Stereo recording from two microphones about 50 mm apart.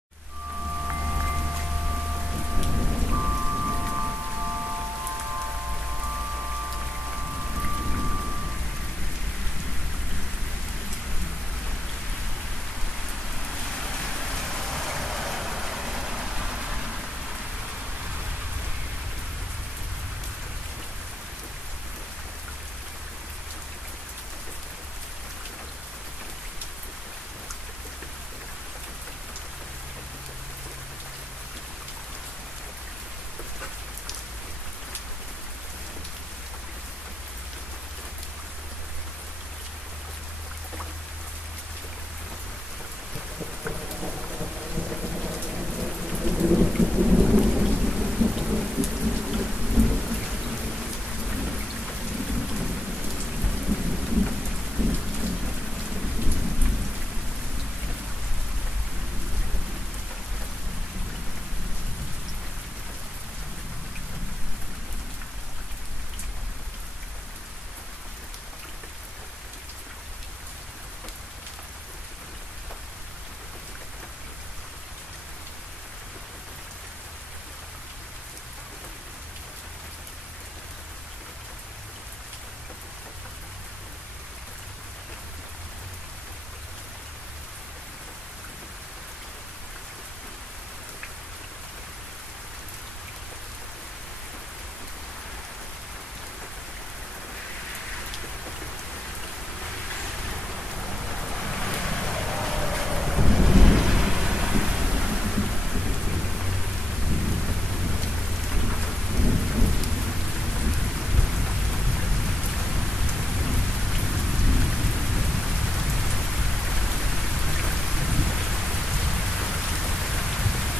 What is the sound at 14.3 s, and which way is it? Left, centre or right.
Vehicle, centre.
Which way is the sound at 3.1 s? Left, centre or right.
Right.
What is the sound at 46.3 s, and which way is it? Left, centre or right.
Thunder, centre.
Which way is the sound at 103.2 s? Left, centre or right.
Centre.